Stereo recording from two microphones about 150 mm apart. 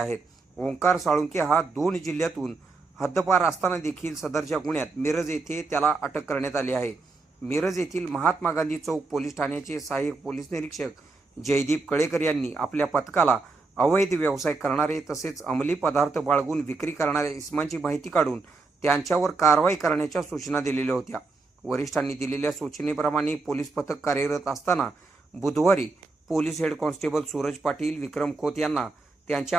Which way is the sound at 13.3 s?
Centre (ahead or behind).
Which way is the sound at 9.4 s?
10° left (ahead or behind).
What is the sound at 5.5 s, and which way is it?
Speech, 15° left (ahead or behind).